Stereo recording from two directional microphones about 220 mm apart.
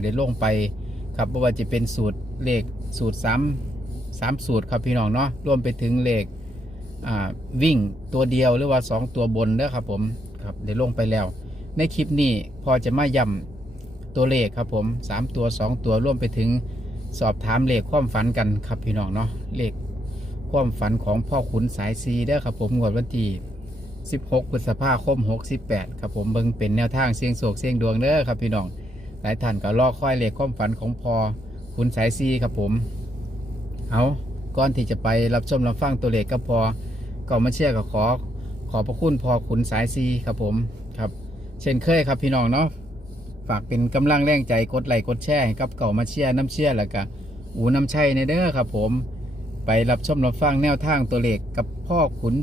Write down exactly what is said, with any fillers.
ได้ลงไปครับเพราะว่าจะเป็นสูตรเลขสูตรสามสามสูตรครับพี่น้องเนาะรวมไปถึงเลขอ่าวิ่งตัวเดียวหรือว่าสองตัวบนเด้อครับผมครับได้ลงไปแล้วในคลิปนี้พอจะมาย้ำตัวเลขครับผมสามตัวสองตัวรวมไปถึงสอบถามเลขความฝันกันครับพี่น้องเนาะเลขความฝันของพ่อขุนสายซีเด้อครับผมงวดวันที่สิบหกพฤษภาคมหกสิบแปดครับผมเบิ่งเป็นแนวทางเสี่ยงโชคเสี่ยงดวงเด้อครับพี่น้องหลายท่านก็รอคอยเลขความฝันของพ่อขุนสายซีครับผมเอาก่อนที่จะไปรับชมรับฟังตัวเลขก็พอก็มาเชื่อกับขอขอพระคุณพ่อขุนสายซีครับผมครับเช่นเคยครับพี่น้องเนาะฝากเป็นกำลังแรงใจกดไลค์กดแชร์ให้กับเก่ามาเชียร์น้ำเชียร์แล้วก็อูน้ำชัยในเด้อครับผมไปรับชมรับฟังแนวทางตัวเลขกับพ่อขุน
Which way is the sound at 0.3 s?
Centre (ahead or behind).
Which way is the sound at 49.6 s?
35° right (ahead or behind).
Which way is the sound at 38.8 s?
30° right (ahead or behind).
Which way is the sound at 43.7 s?
35° right (ahead or behind).